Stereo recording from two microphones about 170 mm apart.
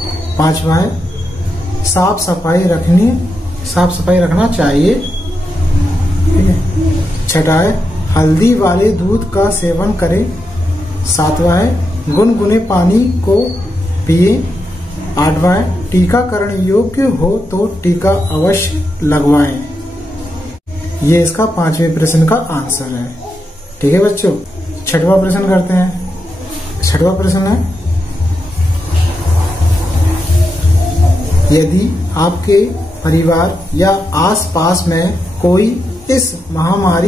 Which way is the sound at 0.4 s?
20° left (ahead or behind).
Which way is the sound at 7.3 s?
15° left (ahead or behind).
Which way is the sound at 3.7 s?
5° right (ahead or behind).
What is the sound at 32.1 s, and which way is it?
Speech, 20° left (ahead or behind).